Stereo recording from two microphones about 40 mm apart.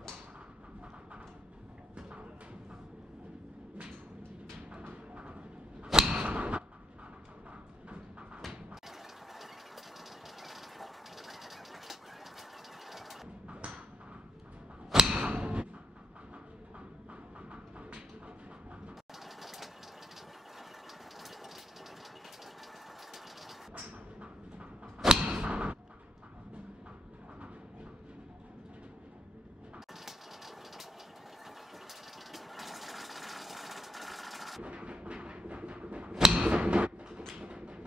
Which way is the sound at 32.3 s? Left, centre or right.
Centre.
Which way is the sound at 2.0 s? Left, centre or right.
Right.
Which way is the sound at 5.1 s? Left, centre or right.
Right.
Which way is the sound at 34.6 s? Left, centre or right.
Right.